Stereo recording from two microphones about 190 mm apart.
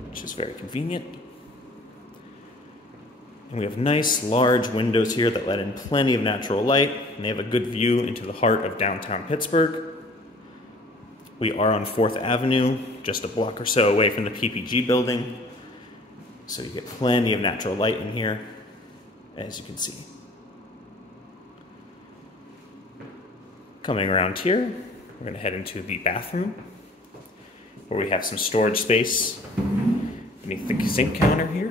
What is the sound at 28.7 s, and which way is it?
Speech, 45° left (ahead or behind).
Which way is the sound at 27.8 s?
35° left (ahead or behind).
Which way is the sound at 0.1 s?
45° left (ahead or behind).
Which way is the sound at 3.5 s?
30° left (ahead or behind).